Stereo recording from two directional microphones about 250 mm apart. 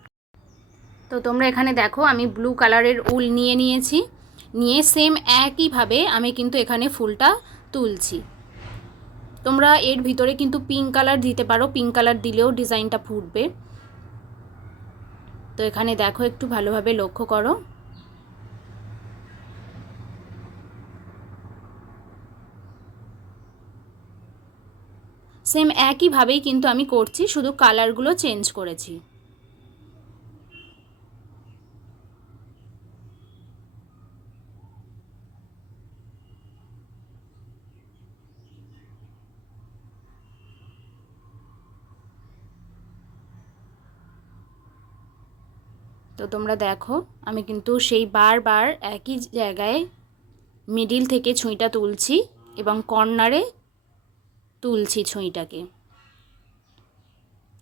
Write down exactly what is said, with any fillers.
তো তোমরা এখানে দেখো আমি ব্লু কালারের উল নিয়ে নিয়েছি, নিয়ে সেম একইভাবে আমি কিন্তু এখানে ফুলটা তুলছি। তোমরা এর ভিতরে কিন্তু পিঙ্ক কালার দিতে পারো, পিঙ্ক কালার দিলেও ডিজাইনটা ফুটবে। তো এখানে দেখো একটু ভালোভাবে লক্ষ্য করো। সেম একইভাবেই কিন্তু আমি করছি, শুধু কালারগুলো চেঞ্জ করেছি। তো তোমরা দেখো আমি কিন্তু সেই বারবার একই জায়গায় মিডিল থেকে ছুঁইটা তুলছি এবং কর্নারে তুলছি ছুঁইটাকে।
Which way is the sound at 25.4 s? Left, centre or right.
Right.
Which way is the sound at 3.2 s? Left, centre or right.
Right.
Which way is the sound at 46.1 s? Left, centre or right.
Right.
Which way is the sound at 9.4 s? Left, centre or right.
Right.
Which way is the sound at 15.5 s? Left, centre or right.
Right.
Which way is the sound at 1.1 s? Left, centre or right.
Centre.